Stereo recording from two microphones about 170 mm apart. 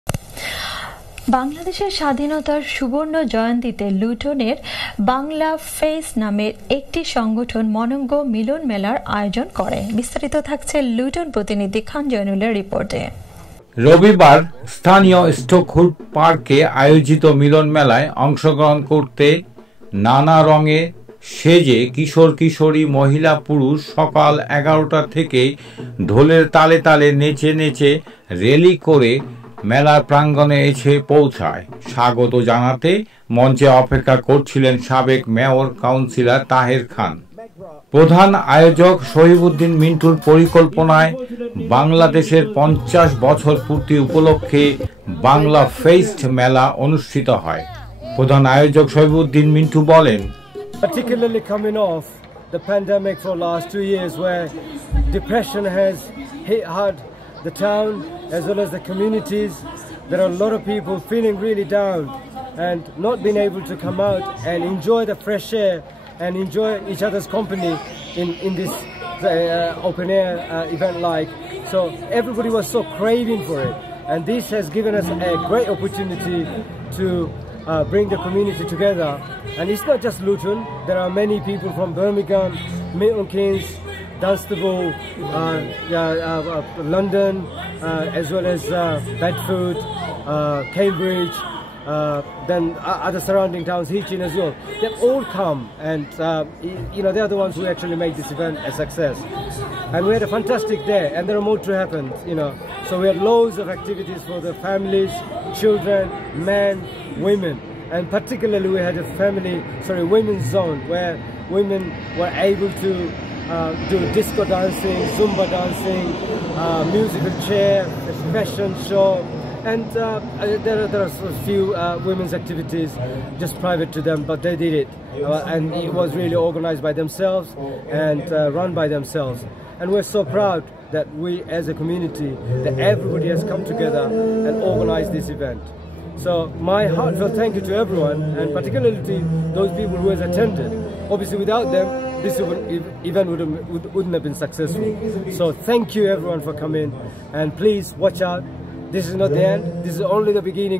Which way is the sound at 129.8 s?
10° left (ahead or behind).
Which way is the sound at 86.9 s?
10° left (ahead or behind).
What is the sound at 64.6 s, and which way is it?
Speech, 5° left (ahead or behind).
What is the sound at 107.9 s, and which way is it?
Speech, 10° left (ahead or behind).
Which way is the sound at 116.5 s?
10° left (ahead or behind).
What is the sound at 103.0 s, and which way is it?
Speech, 10° left (ahead or behind).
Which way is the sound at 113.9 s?
50° left (ahead or behind).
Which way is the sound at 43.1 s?
Centre (ahead or behind).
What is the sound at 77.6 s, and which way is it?
Speech, 10° left (ahead or behind).